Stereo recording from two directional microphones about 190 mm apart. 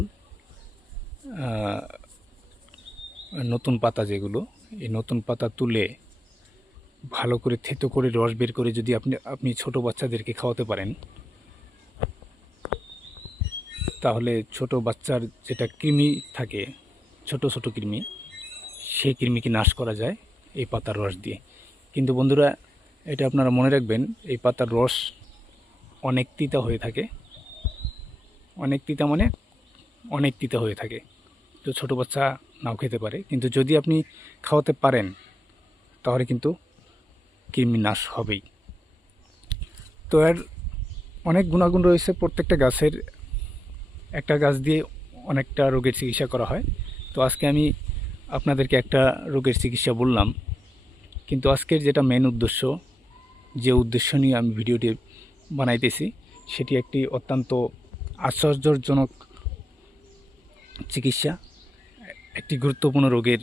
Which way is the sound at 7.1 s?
15° right (ahead or behind).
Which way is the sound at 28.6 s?
10° right (ahead or behind).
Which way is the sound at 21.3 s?
10° right (ahead or behind).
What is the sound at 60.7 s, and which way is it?
Speech, 15° right (ahead or behind).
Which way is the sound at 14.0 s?
10° right (ahead or behind).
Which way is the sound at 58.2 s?
10° right (ahead or behind).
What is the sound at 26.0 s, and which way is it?
Speech, 10° right (ahead or behind).